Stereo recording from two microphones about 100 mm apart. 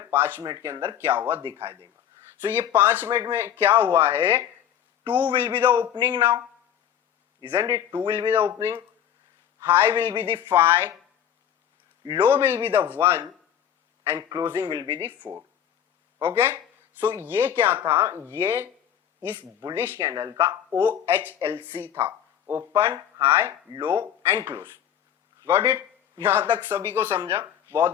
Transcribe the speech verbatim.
पांच मिनट के अंदर क्या हुआ दिखाई देगा। सो so, ये पांच मिनट में क्या हुआ है, two will be the opening now, isn't it? Two will be the opening, high will be the five, low will be the one and closing will be the four. Okay, सो ये क्या था, ये इस bullish candle का O H L C था, open, high, low and close. Got it? यहां तक सभी को समझा? बहुत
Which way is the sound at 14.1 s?
40° right (ahead or behind).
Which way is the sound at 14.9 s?
20° right (ahead or behind).